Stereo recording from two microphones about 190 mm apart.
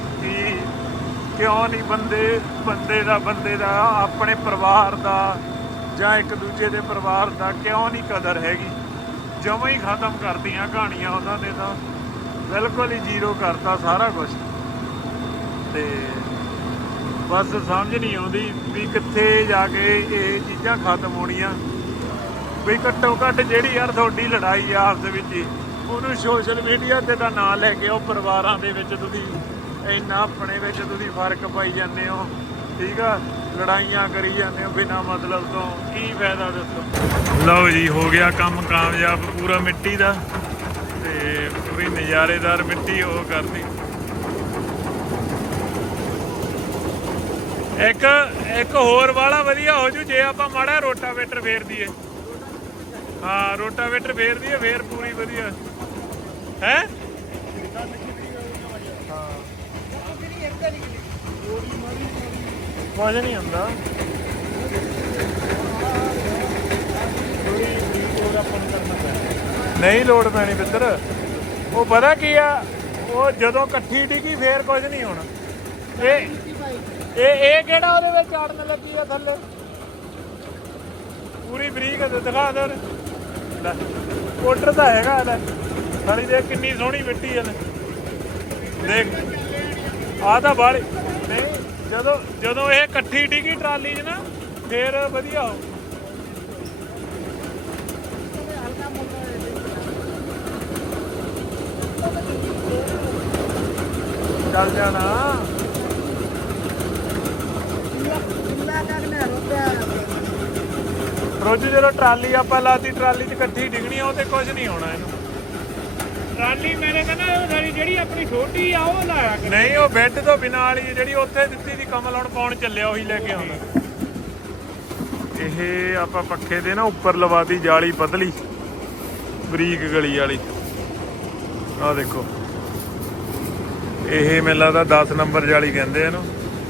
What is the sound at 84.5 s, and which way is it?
Speech, 15° left (ahead or behind).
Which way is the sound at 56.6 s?
Centre (ahead or behind).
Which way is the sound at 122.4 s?
Centre (ahead or behind).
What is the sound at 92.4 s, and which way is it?
Speech, 5° left (ahead or behind).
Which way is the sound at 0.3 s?
15° right (ahead or behind).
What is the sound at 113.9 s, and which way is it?
Speech, centre (ahead or behind).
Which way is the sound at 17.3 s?
10° right (ahead or behind).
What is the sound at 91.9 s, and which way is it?
Speech, 20° left (ahead or behind).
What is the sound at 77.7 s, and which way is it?
Speech, 15° left (ahead or behind).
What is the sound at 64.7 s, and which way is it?
Vehicle, 65° right (ahead or behind).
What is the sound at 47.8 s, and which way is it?
Speech, 5° right (ahead or behind).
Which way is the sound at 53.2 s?
Centre (ahead or behind).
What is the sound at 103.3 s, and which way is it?
Train, centre (ahead or behind).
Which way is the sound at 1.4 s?
15° right (ahead or behind).